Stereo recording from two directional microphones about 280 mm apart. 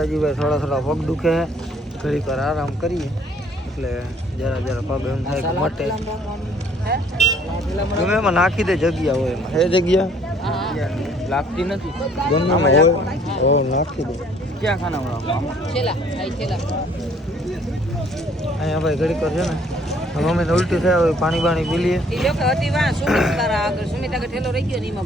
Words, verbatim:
जी भाई थोड़ा थोड़ा पग दुखे है, घड़ी पर आराम करिए એટલે જરા જરા પગ એમ થાય કે મટે ગમે એમાં નાખી દે જગ્યા હોય એમાં એ જગ્યા લાગતી નથી ગમે હોય ઓ નાખી દે ક્યાં ખાનામાં છેલા આઈ છેલા અહીંયા ભાઈ ઘડી પર છે ને મમ્મીને ઉલટી થાય હવે પાણી પાણી પી લઈએ ઈ લોકો હતી વા સુમિતા આગળ સુમિતા કે ઠેલો રહી ગયો ને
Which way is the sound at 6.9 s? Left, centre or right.
Right.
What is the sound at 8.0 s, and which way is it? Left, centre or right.
Speech, centre.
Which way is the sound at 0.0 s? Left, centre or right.
Centre.